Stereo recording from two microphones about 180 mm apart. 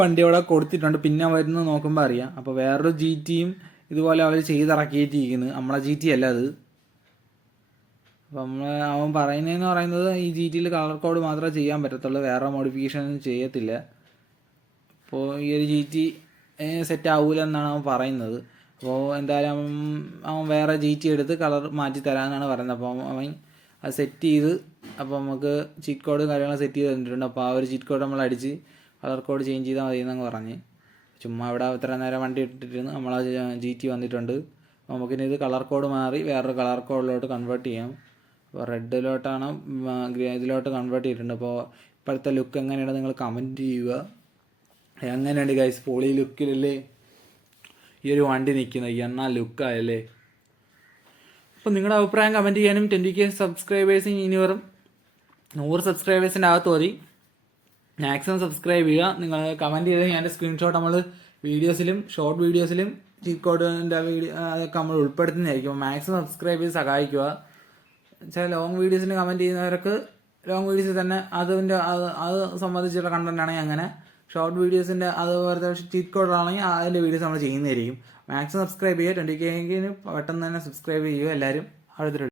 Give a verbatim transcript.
വണ്ടി അവിടെ കൊടുത്തിട്ടുണ്ട്, പിന്നെ വരുന്നത് നോക്കുമ്പോൾ അറിയാം. അപ്പോൾ വേറൊരു ജി ടിയും ഇതുപോലെ അവർ ചെയ്തിറക്കിയിട്ടിരിക്കുന്നത്, നമ്മളെ ജി ടി അല്ല അത്. അപ്പം നമ്മൾ അവൻ പറയുന്നതെന്ന് പറയുന്നത് ഈ ജി ടിയിൽ കളർ കോഡ് മാത്രമേ ചെയ്യാൻ പറ്റത്തുള്ളൂ, വേറെ മോഡിഫിക്കേഷൻ ഒന്നും ചെയ്യത്തില്ല. അപ്പോൾ ഈ ഒരു ജി ടി സെറ്റ് ആവില്ല എന്നാണ് അവൻ പറയുന്നത്. അപ്പോൾ എന്തായാലും അവൻ വേറെ ജി ടി എടുത്ത് കളർ മാറ്റി തരാമെന്നാണ് പറയുന്നത്. അപ്പോൾ അവൻ അത് സെറ്റ് ചെയ്ത് അപ്പോൾ നമുക്ക് ചീറ്റ് കോഡും കാര്യങ്ങളും സെറ്റ് ചെയ്ത് തന്നിട്ടുണ്ട്. അപ്പോൾ ആ ഒരു ചീറ്റ് കോഡ് നമ്മൾ അടിച്ച് കളർ കോഡ് ചേഞ്ച് ചെയ്താൽ മതി എന്നങ്ങ് പറഞ്ഞ്. ചുമ്മാ ഇവിടെ ഇത്ര നേരം വണ്ടി ഇട്ടിട്ടിരുന്ന് നമ്മളാ ജി ടി വന്നിട്ടുണ്ട്. അപ്പോൾ നമുക്കിനി ഇത് കളർ കോഡ് മാറി വേറൊരു കളർ കോഡിലോട്ട് കൺവേർട്ട് ചെയ്യാം. അപ്പോൾ റെഡിലോട്ടാണ് ഇതിലോട്ട് കൺവേർട്ട് ചെയ്തിട്ടുണ്ട്. അപ്പോൾ ഇപ്പോഴത്തെ ലുക്ക് എങ്ങനെയാണ് നിങ്ങൾ കമൻറ്റ് ചെയ്യുക. എങ്ങനെയുണ്ട് ഗൈസ്, പൊളി ലുക്കിലല്ലേ ഈ ഒരു വണ്ടി നിൽക്കുന്നത്, എണ്ണ ലുക്കായല്ലേ. അപ്പോൾ നിങ്ങളുടെ അഭിപ്രായം കമൻറ്റ് ചെയ്യാനും ട്വൻറ്റി കെ സബ്സ്ക്രൈബേഴ്സിന് ഇനി വെറും നൂറ് സബ്സ്ക്രൈബേഴ്സിൻ്റെ അകത്ത് മതി. മാക്സിമം സബ്സ്ക്രൈബ് ചെയ്യുക. നിങ്ങൾ കമൻറ്റ് ചെയ്ത് ഞാൻ സ്ക്രീൻഷോട്ട് നമ്മൾ വീഡിയോസിലും ഷോർട്ട് വീഡിയോസിലും ചീറ്റ് കോഡിൻ്റെ വീഡിയോ അതൊക്കെ നമ്മൾ ഉൾപ്പെടുത്തുന്നതായിരിക്കും. മാക്സിമം സബ്സ്ക്രൈബ് ചെയ്ത് സഹായിക്കുക. ചില ലോങ് വീഡിയോസിന് കമൻറ്റ് ചെയ്യുന്നവർക്ക് ലോങ് വീഡിയോസിൽ തന്നെ അതിൻ്റെ അത് അത് സംബന്ധിച്ചുള്ള കണ്ടന്റ് ആണെങ്കിൽ അങ്ങനെ, ഷോർട്ട് വീഡിയോസിൻ്റെ അതുപോലത്തെ ചീറ്റ് കോഡാണെങ്കിൽ അതിൻ്റെ വീഡിയോസ് നമ്മൾ ചെയ്യുന്നതായിരിക്കും. മാക്സിമം സബ്സ്ക്രൈബ് ചെയ്യുക. ട്വൻറ്റി കെങ്കിലും പെട്ടെന്ന് തന്നെ സബ്സ്ക്രൈബ് ചെയ്യുക എല്ലാവരും. അടുത്തൊരു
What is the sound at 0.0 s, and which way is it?
Speech, 10° right (ahead or behind).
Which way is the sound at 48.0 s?
5° right (ahead or behind).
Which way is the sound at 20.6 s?
Centre (ahead or behind).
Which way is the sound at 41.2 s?
Centre (ahead or behind).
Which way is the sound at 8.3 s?
5° right (ahead or behind).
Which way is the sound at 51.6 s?
5° right (ahead or behind).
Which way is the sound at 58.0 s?
10° right (ahead or behind).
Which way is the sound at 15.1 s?
5° right (ahead or behind).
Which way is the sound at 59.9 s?
30° right (ahead or behind).